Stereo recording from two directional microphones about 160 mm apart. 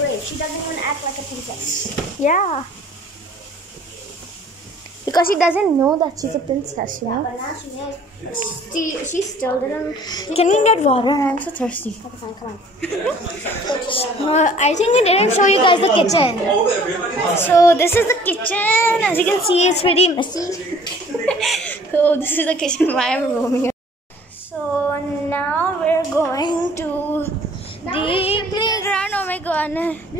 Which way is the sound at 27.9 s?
35° left (ahead or behind).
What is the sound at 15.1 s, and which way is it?
A woman's voice, 40° left (ahead or behind).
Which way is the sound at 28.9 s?
10° left (ahead or behind).